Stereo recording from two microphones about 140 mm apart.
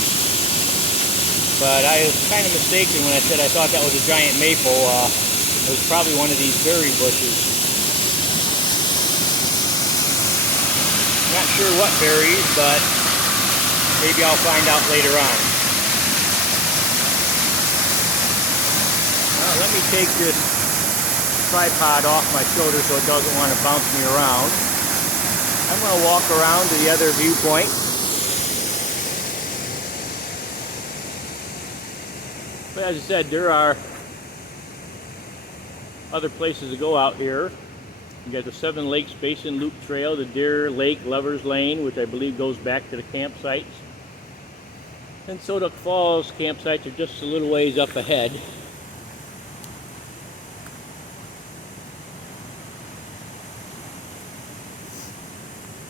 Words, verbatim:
But I was kind of mistaken when I said I thought that was a giant maple. Uh, it was probably one of these berry bushes. Not sure what berries, but maybe I'll find out later on. Uh, let me take this tripod off my shoulder so it doesn't want to bounce me around. I'm going to walk around to the other viewpoint. But as I said, there are other places to go out here. You got the Seven Lakes Basin Loop Trail, the Deer Lake Lovers Lane, which I believe goes back to the campsites. And Soduck Falls campsites are just a little ways up ahead.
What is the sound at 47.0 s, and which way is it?
Speech, 55° left (ahead or behind).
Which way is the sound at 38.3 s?
35° left (ahead or behind).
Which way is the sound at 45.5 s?
35° left (ahead or behind).